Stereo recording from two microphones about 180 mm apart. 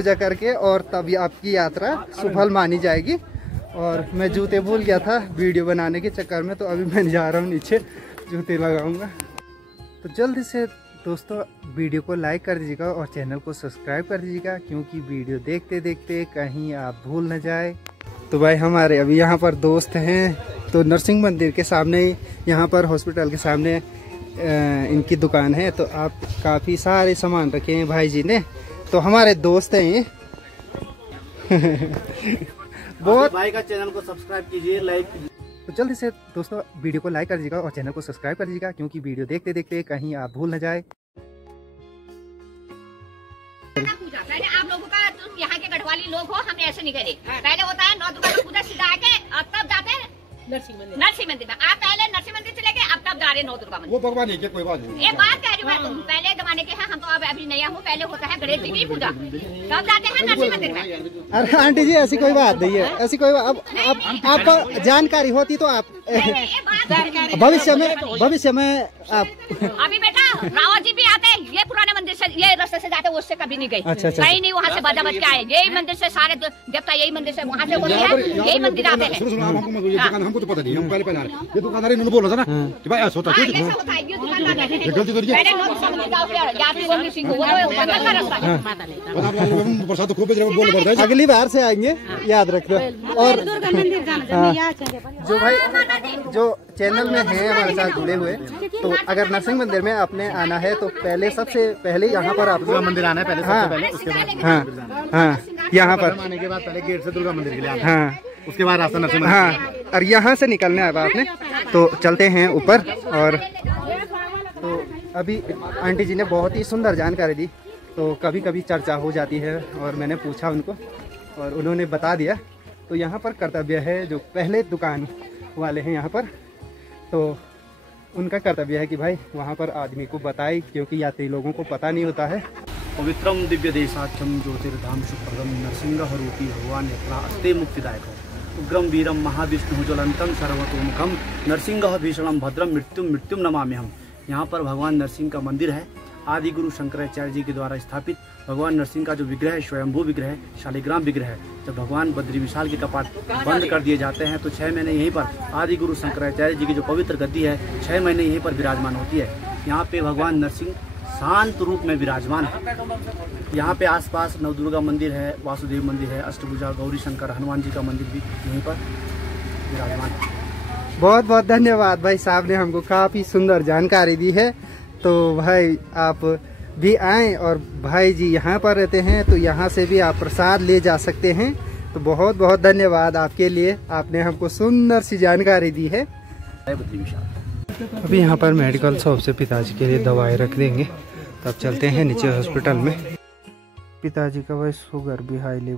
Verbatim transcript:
पूजा करके और तभी आपकी यात्रा सफल मानी जाएगी। और मैं जूते भूल गया था वीडियो बनाने के चक्कर में, तो अभी मैं जा रहा हूँ नीचे जूते लगाऊंगा। तो जल्दी से दोस्तों वीडियो को लाइक कर दीजिएगा और चैनल को सब्सक्राइब कर दीजिएगा, क्योंकि वीडियो देखते देखते कहीं आप भूल न जाए। तो भाई हमारे अभी यहाँ पर दोस्त हैं, तो नरसिंह मंदिर के सामने यहाँ पर हॉस्पिटल के सामने इनकी दुकान है। तो आप काफ़ी सारे सामान रखे हैं भाई जी ने, तो हमारे दोस्त हैं ये। बहुत भाई का चैनल को सब्सक्राइब कीजिए, लाइक कीजिए। तो जल्दी से दोस्तों वीडियो को लाइक कर दीजिएगा और चैनल को सब्सक्राइब कर दीजिएगा, क्योंकि वीडियो देखते देखते कहीं आप भूल न जाए। पहले आप लोगों का, तुम यहाँ के गढ़वाली लोग हो, हम ऐसे नहीं करे। पहले होता है नौ दुर्गा का पूजा सीधा आके, अब तब जाते हैं नरसिंह मंदिर। नरसिंह मंदिर में आप पहले नरसिंह मंदिर चले गए, अब तब जा रहे नौ दुर्गा मंदिर। वो भगवान है, कोई बात नहीं। एक बात कह रही हूँ मैं, पहले जमाने के हैं हम, तो अब अभी नया हूँ। पहले होता है गणेश जी की पूजा, तब जाते हैं नरसिंह मंदिर में। अरे आंटी जी ऐसी कोई बात नहीं है, ऐसी कोई अब आपको जानकारी होती तो आप भविष्य में भविष्य में आप अभी बेटा रावत जी भी आते हैं, ये पुराने मंदिर से, ये रास्ते से जाते, उससे कभी नहीं गई। अच्छा, अच्छा, कहीं नहीं, वहाँ से बजा बज के आए। यही मंदिर से सारे देवता, यही मंदिर से वहाँ से होते हैं, यही मंदिर आते हैं। हमको तो पता नहीं, हम पहले पहले आ रहे। ये दुकानदार इन्होंने बोला था ना कि भाई ऐसा होता है, अगली बार से आएंगे, याद रखना। और जो भाई जो चैनल में है हमारे साथ जुड़े हुए, तो अगर नरसिंह मंदिर में आपने आना है तो पहले सबसे पहले यहाँ पर आप दुर्गा मंदिर आना है पहले। हाँ, पहले उसके बाद हाँ हाँ यहाँ पर आने के बाद पहले गेट से दुर्गा मंदिर के लिए आना। हाँ, उसके बाद रास्ता नरसिंह मंदिर। हाँ, और यहाँ से निकलना है आपने। तो चलते हैं ऊपर। और तो अभी आंटी जी ने बहुत ही सुंदर जानकारी दी। तो कभी कभी चर्चा हो जाती है और मैंने पूछा उनको और उन्होंने बता दिया। तो यहाँ पर कर्तव्य है, जो पहले दुकान वाले हैं यहाँ पर, तो उनका कर्तव्य है कि भाई वहाँ पर आदमी को बताए, क्योंकि यात्री लोगों को पता नहीं होता है। पवित्रम दिव्य देशाख्यम ज्योतिर्धाम सुप्रदम नरसिंहरूपी भगवान अस्ते मुक्तिदायक उग्रम वीरम महाविष्णु ज्वलंतम सर्वतोमुखम नरसिंह भीषणम भद्रम मृत्युम मृत्युम नमामि हम। यहाँ पर भगवान नरसिंह का मंदिर है। आदि गुरु शंकराचार्य जी के द्वारा स्थापित भगवान नरसिंह का जो विग्रह है, स्वयंभू विग्रह है, शालिग्राम विग्रह है। जब भगवान बद्री विशाल के कपाट बंद कर दिए जाते हैं तो छः महीने यहीं पर आदि गुरु शंकराचार्य जी की जो पवित्र गद्दी है, छः महीने यहीं पर विराजमान होती है। यहाँ पे भगवान नरसिंह शांत रूप में विराजमान है। यहाँ पे आसपास नवदुर्गा मंदिर है, वासुदेव मंदिर है, अष्टभुजा गौरी शंकर हनुमान जी का मंदिर भी यहीं पर विराजमान है। बहुत बहुत धन्यवाद भाई साहब ने हमको काफ़ी सुंदर जानकारी दी है। तो भाई आप भी आएँ, और भाई जी यहाँ पर रहते हैं तो यहाँ से भी आप प्रसाद ले जा सकते हैं। तो बहुत बहुत धन्यवाद आपके लिए, आपने हमको सुंदर सी जानकारी दी है। अभी यहाँ पर मेडिकल शॉप से पिताजी के लिए दवाई रख देंगे, तब चलते हैं नीचे हॉस्पिटल में। पिताजी का भाई शुगर भी हाई लेवल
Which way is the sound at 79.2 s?
80° left.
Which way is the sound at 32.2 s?
40° left (ahead or behind).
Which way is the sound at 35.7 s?
Centre (ahead or behind).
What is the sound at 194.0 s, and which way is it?
Speech, 15° right (ahead or behind).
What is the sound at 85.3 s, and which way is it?
Speech, 40° right (ahead or behind).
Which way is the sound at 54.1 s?
65° left (ahead or behind).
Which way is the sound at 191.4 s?
Centre (ahead or behind).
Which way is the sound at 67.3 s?
40° left (ahead or behind).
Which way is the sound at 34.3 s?
25° left (ahead or behind).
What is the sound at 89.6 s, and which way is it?
Speech, 50° left (ahead or behind).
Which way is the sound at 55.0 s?
5° left (ahead or behind).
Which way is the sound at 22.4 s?
20° left (ahead or behind).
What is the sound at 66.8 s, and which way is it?
Speech, 20° left (ahead or behind).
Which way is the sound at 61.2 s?
50° left (ahead or behind).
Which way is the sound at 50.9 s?
5° left (ahead or behind).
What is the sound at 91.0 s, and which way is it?
Speech, 45° left (ahead or behind).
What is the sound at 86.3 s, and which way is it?
A woman's voice, 5° left (ahead or behind).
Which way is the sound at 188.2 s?
25° right (ahead or behind).